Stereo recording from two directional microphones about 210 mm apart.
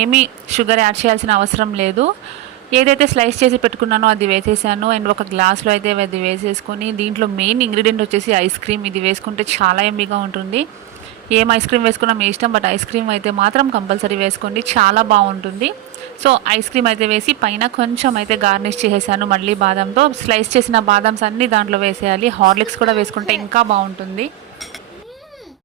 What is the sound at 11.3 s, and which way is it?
Speech, 35° right (ahead or behind).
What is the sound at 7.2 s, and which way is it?
Speech, 35° right (ahead or behind).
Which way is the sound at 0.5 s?
35° right (ahead or behind).